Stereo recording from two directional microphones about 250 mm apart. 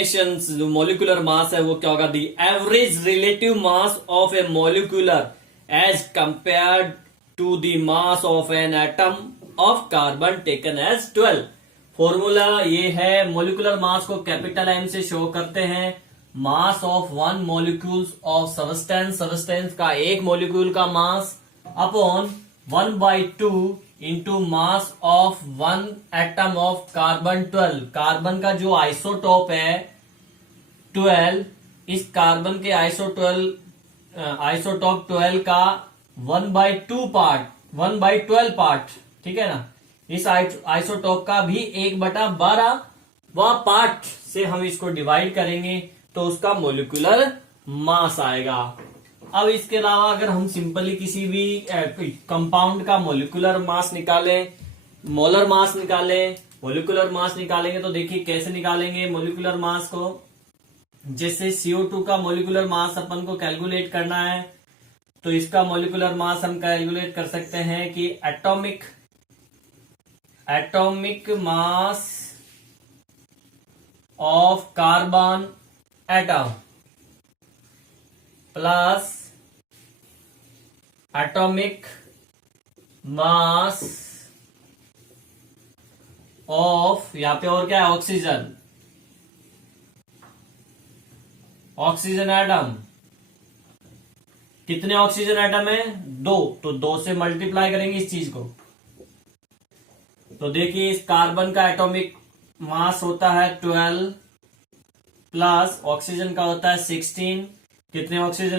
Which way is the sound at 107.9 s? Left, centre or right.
Centre.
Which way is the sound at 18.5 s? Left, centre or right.
Centre.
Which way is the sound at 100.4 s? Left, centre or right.
Centre.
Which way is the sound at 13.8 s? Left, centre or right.
Centre.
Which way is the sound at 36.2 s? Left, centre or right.
Centre.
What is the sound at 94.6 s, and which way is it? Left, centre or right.
Speech, centre.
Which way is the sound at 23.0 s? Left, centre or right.
Centre.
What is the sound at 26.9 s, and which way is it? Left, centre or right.
Speech, centre.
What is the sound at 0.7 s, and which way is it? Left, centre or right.
Speech, right.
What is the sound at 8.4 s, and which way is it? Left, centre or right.
Speech, right.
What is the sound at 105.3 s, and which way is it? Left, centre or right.
Speech, centre.